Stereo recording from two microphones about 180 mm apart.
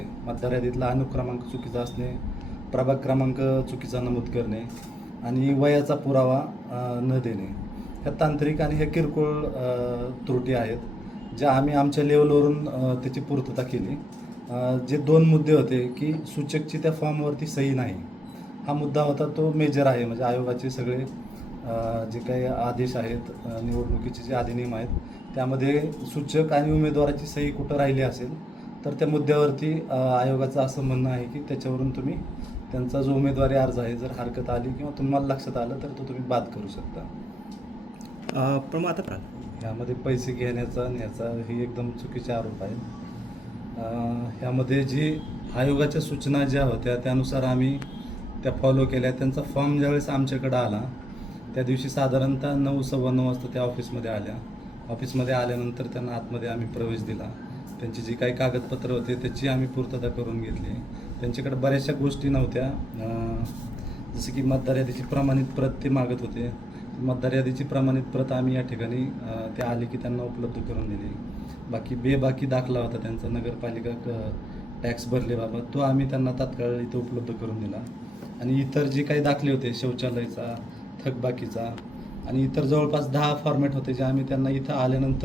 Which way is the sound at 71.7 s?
Centre (ahead or behind).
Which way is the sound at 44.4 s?
Centre (ahead or behind).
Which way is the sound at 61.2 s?
Centre (ahead or behind).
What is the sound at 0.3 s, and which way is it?
A man's voice, centre (ahead or behind).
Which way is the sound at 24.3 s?
5° right (ahead or behind).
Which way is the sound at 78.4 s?
Centre (ahead or behind).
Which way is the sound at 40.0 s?
5° right (ahead or behind).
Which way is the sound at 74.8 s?
Centre (ahead or behind).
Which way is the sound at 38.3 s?
60° right (ahead or behind).